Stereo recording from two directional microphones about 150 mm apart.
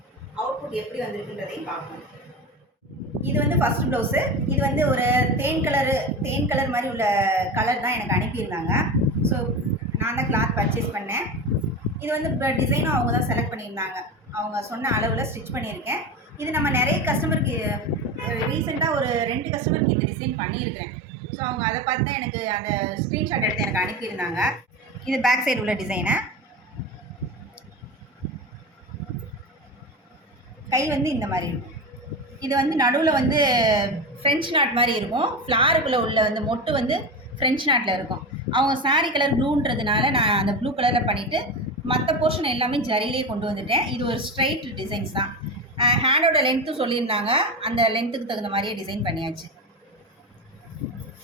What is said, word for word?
Output எப்படி வந்திருக்குன்றதையும் பார்ப்போம். இது வந்து ஃபஸ்ட் ப்ளவுஸு. இது வந்து ஒரு தேன் கலரு தேன் கலர் மாதிரி உள்ள கலர் தான் எனக்கு அனுப்பியிருந்தாங்க. ஸோ நான் தான் கிளாத் பர்ச்சேஸ் பண்ணேன். இது வந்து டிசைனும் அவங்க தான் செலக்ட் பண்ணியிருந்தாங்க. அவங்க சொன்ன அளவில் ஸ்டிச் பண்ணியிருக்கேன். இது நம்ம நிறைய கஸ்டமருக்கு ரீசெண்டாக ஒரு ரெண்டு கஸ்டமருக்கு இந்த டிசைன் பண்ணியிருக்கிறேன். ஸோ அவங்க அதை பார்த்து தான் எனக்கு அந்த ஸ்க்ரீன்ஷாட் எடுத்து எனக்கு அனுப்பியிருந்தாங்க. இது பேக் சைடு உள்ள டிசைனை. கை வந்து இந்த மாதிரி இருக்கும். இது வந்து நடுவில் வந்து ஃப்ரெஞ்ச் நாட் மாதிரி இருக்கும். ஃப்ளாருக்குள்ளே உள்ள வந்து மொட்டு வந்து ஃப்ரெஞ்ச் நாட்டில் இருக்கும். அவங்க சாரீ கலர் ப்ளூன்றதுனால நான் அந்த ப்ளூ கலரில் பண்ணிவிட்டு மற்ற போர்ஷன் எல்லாமே ஜரிலே கொண்டு வந்துட்டேன். இது ஒரு ஸ்ட்ரைட் டிசைன்ஸ் தான். ஹேண்டோட லென்த்தும் சொல்லியிருந்தாங்க. அந்த லென்த்துக்கு தகுந்த மாதிரியே டிசைன் பண்ணியாச்சு.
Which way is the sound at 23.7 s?
5° right (ahead or behind).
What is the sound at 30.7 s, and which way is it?
A woman's voice, 20° right (ahead or behind).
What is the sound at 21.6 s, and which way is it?
Speech, 35° right (ahead or behind).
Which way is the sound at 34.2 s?
35° right (ahead or behind).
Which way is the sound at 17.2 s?
15° right (ahead or behind).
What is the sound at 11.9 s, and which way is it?
A woman's voice, 15° right (ahead or behind).